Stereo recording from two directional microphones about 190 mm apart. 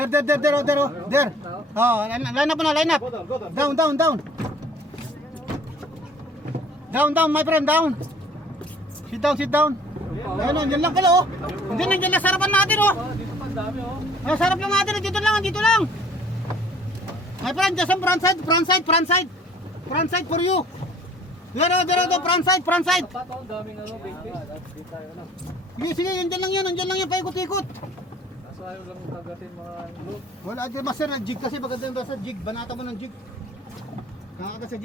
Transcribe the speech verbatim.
There, there, there, there, there. Oh, line up na, line up. Down, down, down. Down, down, my friend, down. Sit down, sit down. Ayun, nandiyan lang pala, oh. Hindi, nandiyan lang, sarapan natin, oh. Dito pa, dami, oh. Ah, sarap lang natin, dito lang, dito lang. My friend, just some front side, front side, front side. Front side for you. There, there, there, front side, front side. Daming ano, big fish. Sige, sige, nandiyan lang yan, nandiyan lang yan, paikot-ikot. Ayaw lang tagatin mga loop. Wala, master, nag-jig kasi maganda yung sa jig. Banata mo ng jig. Nakaka sa jig.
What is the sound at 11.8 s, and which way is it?
A man's voice, 10° left (ahead or behind).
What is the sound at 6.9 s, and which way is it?
Speech, 10° right (ahead or behind).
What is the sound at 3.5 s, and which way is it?
Speech, 15° right (ahead or behind).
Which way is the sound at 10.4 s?
20° right (ahead or behind).